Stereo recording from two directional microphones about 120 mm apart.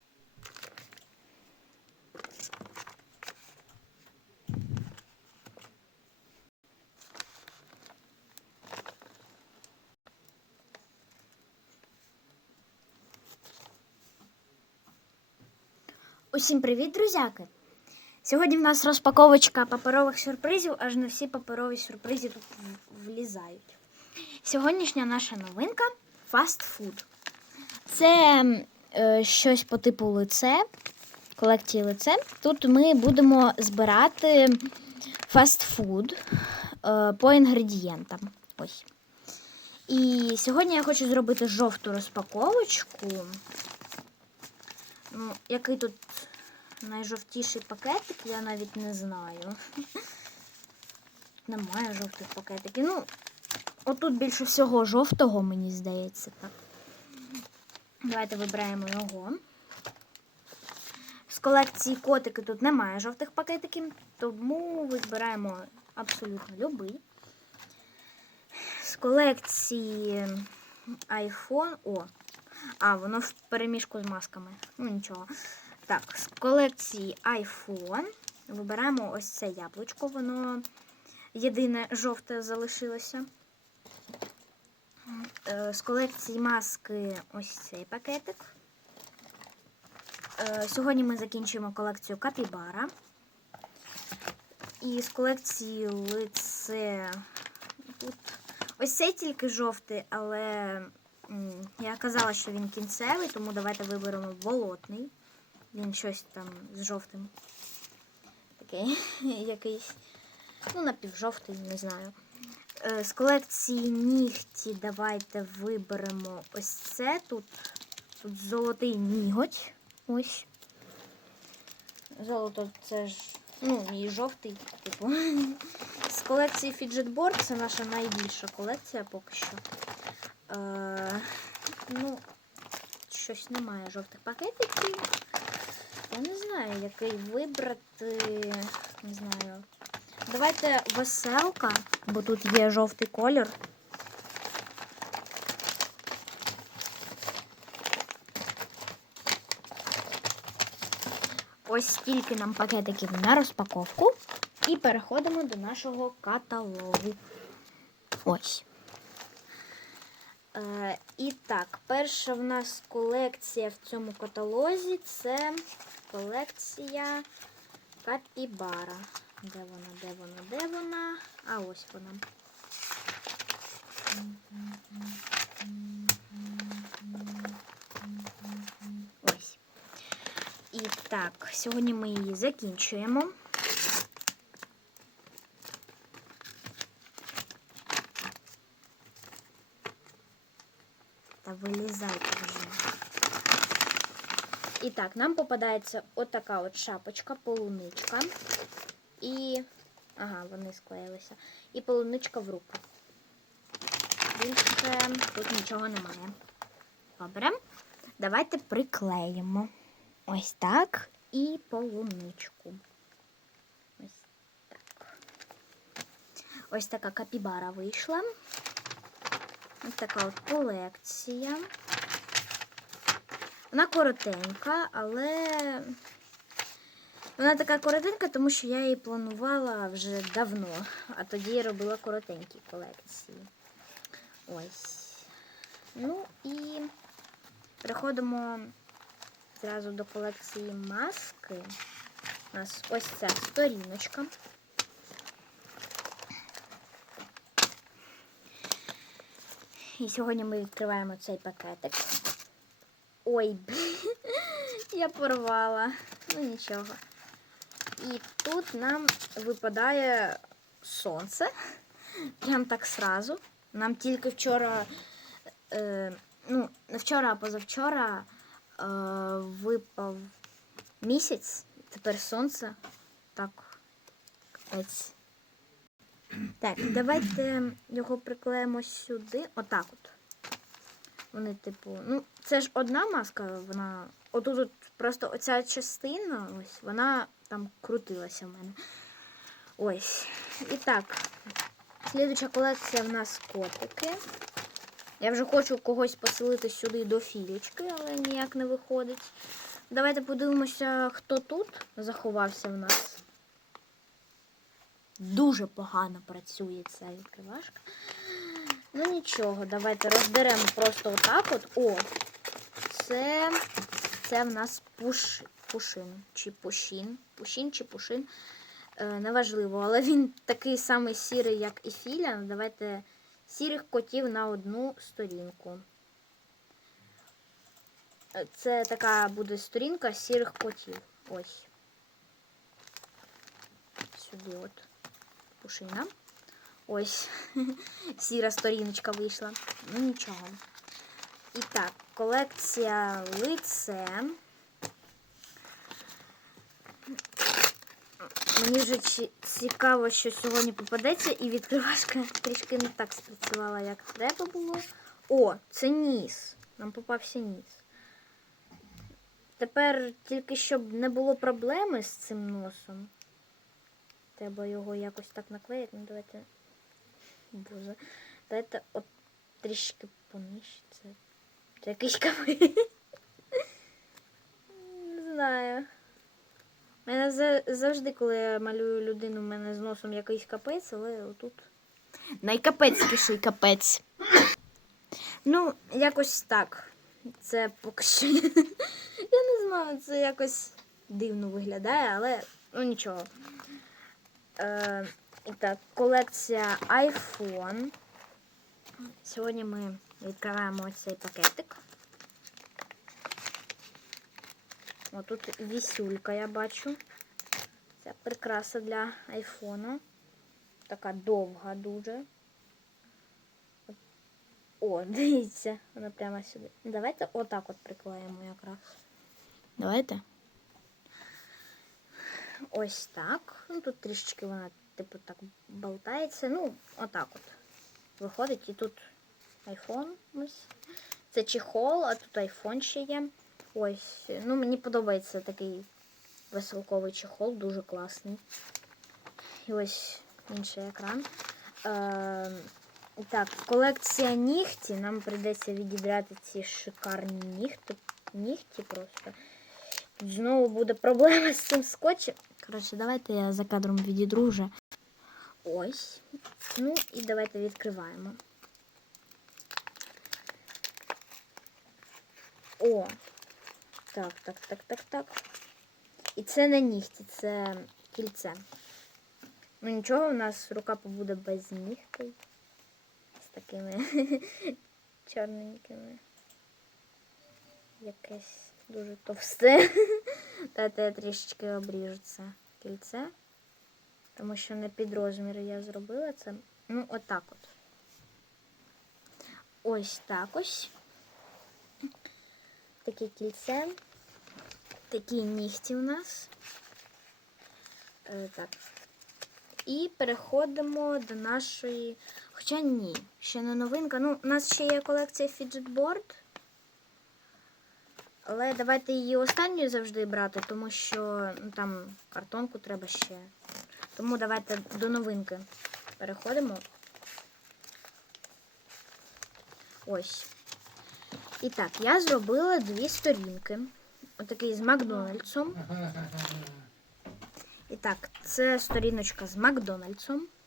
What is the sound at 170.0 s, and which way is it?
Speech, 15° left (ahead or behind).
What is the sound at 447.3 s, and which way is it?
Speech, 5° right (ahead or behind).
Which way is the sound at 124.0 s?
30° left (ahead or behind).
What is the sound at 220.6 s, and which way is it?
Speech, 25° left (ahead or behind).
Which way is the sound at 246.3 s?
20° left (ahead or behind).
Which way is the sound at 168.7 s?
20° left (ahead or behind).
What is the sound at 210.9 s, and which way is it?
A woman's voice, 10° left (ahead or behind).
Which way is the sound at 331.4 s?
25° left (ahead or behind).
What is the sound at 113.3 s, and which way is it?
Speech, 20° left (ahead or behind).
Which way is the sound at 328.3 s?
30° left (ahead or behind).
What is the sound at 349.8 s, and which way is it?
Speech, 15° left (ahead or behind).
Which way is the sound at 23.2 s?
30° left (ahead or behind).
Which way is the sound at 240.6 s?
25° left (ahead or behind).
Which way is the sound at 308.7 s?
25° left (ahead or behind).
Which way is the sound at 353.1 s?
Centre (ahead or behind).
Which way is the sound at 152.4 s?
25° left (ahead or behind).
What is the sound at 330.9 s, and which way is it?
Speech, 10° left (ahead or behind).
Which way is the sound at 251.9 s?
10° left (ahead or behind).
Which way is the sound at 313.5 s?
15° left (ahead or behind).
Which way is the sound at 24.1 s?
10° left (ahead or behind).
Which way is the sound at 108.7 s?
35° left (ahead or behind).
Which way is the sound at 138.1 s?
20° left (ahead or behind).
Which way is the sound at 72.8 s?
20° left (ahead or behind).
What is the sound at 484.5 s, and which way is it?
Speech, 20° left (ahead or behind).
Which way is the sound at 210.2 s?
45° left (ahead or behind).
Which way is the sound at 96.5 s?
25° left (ahead or behind).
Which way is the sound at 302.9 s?
10° left (ahead or behind).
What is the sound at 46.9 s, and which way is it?
Speech, 30° left (ahead or behind).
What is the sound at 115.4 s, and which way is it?
Speech, 20° left (ahead or behind).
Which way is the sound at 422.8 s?
35° left (ahead or behind).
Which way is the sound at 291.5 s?
Centre (ahead or behind).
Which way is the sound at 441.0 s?
5° left (ahead or behind).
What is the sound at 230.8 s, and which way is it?
Speech, 35° left (ahead or behind).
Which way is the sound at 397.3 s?
10° left (ahead or behind).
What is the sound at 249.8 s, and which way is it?
Speech, 5° left (ahead or behind).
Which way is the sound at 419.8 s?
40° left (ahead or behind).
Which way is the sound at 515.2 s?
30° left (ahead or behind).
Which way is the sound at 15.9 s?
25° left (ahead or behind).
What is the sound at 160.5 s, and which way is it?
Speech, 30° left (ahead or behind).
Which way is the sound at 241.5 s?
5° left (ahead or behind).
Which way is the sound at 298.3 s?
10° left (ahead or behind).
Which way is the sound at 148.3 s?
40° left (ahead or behind).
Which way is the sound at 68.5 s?
25° left (ahead or behind).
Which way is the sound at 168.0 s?
35° left (ahead or behind).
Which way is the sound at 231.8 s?
10° left (ahead or behind).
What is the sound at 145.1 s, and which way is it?
Crumpling, 30° left (ahead or behind).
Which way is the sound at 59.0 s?
30° left (ahead or behind).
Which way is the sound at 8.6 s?
10° left (ahead or behind).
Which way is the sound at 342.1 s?
20° left (ahead or behind).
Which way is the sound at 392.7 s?
10° left (ahead or behind).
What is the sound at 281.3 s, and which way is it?
Speech, 30° left (ahead or behind).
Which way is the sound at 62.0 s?
25° left (ahead or behind).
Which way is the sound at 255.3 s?
10° left (ahead or behind).